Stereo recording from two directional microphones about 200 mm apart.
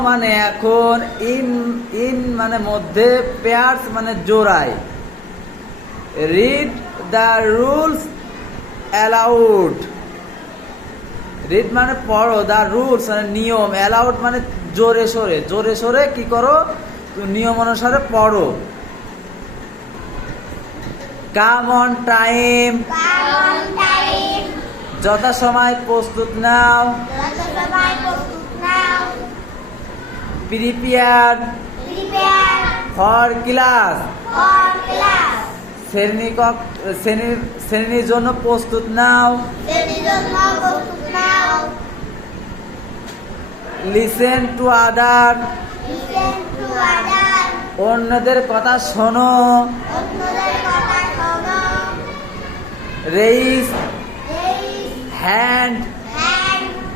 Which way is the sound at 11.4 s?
15° right (ahead or behind).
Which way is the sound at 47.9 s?
20° right (ahead or behind).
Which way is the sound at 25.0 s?
15° right (ahead or behind).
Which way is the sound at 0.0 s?
15° right (ahead or behind).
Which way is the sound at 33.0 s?
15° right (ahead or behind).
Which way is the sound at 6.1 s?
15° right (ahead or behind).